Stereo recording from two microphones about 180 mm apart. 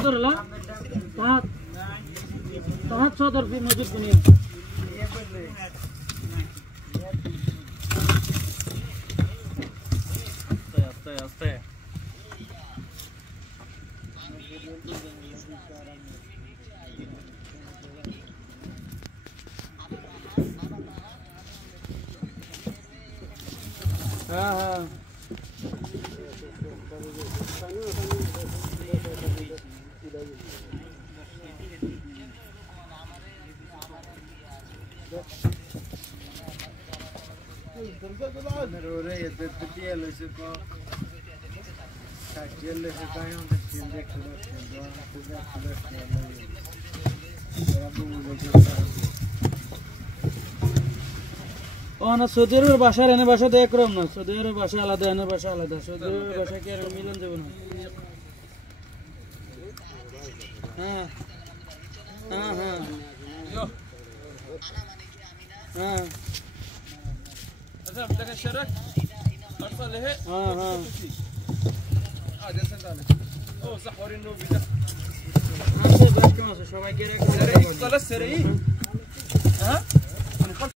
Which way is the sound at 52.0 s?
40° right (ahead or behind).